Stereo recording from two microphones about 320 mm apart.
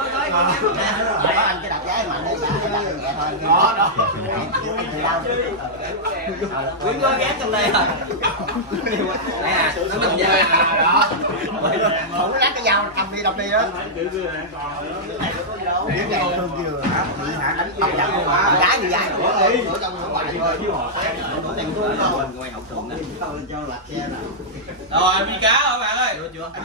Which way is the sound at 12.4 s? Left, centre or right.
Right.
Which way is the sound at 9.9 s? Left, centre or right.
Right.